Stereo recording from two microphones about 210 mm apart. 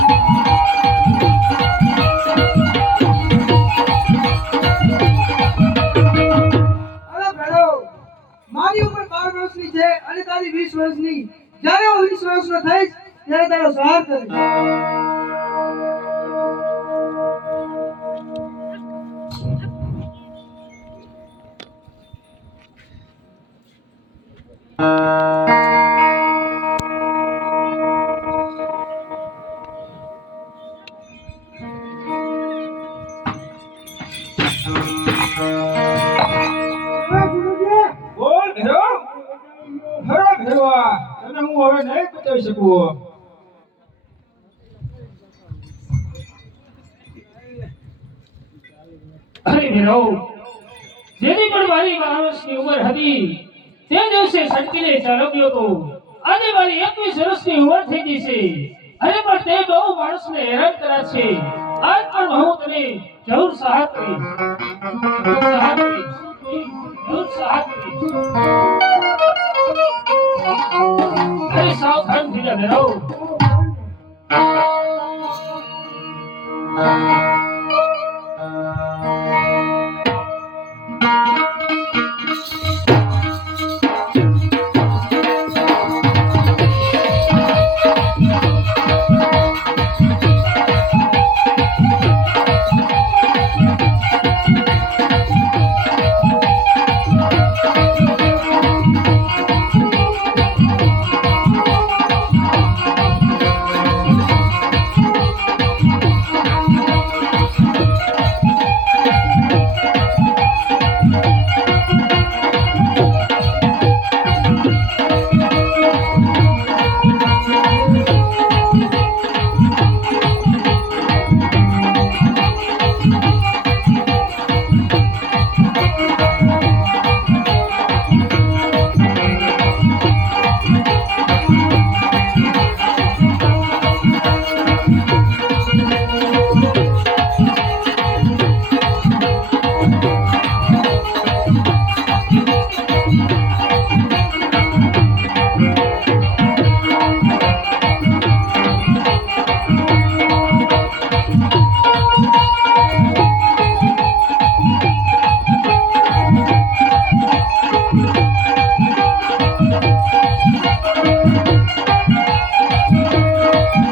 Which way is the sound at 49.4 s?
20° left (ahead or behind).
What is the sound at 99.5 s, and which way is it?
Music, 45° right (ahead or behind).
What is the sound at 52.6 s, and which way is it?
A woman's voice, 20° left (ahead or behind).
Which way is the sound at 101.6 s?
45° right (ahead or behind).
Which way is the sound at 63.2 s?
20° left (ahead or behind).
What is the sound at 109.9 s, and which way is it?
Music, 40° right (ahead or behind).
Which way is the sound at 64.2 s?
15° left (ahead or behind).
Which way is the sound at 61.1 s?
15° left (ahead or behind).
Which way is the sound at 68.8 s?
20° left (ahead or behind).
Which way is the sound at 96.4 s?
45° right (ahead or behind).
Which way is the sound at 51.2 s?
15° left (ahead or behind).